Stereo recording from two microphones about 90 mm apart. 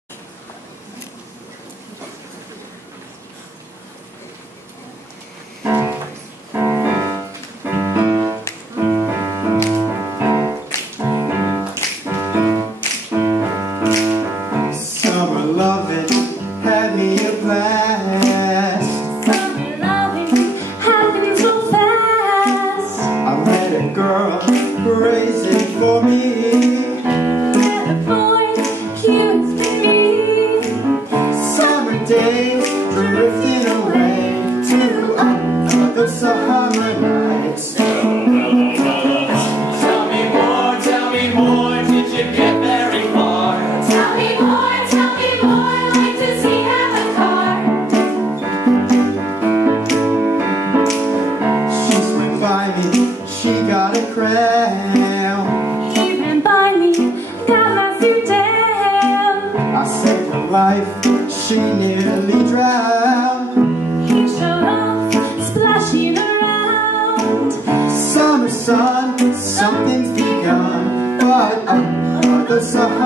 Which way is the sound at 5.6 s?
25° right (ahead or behind).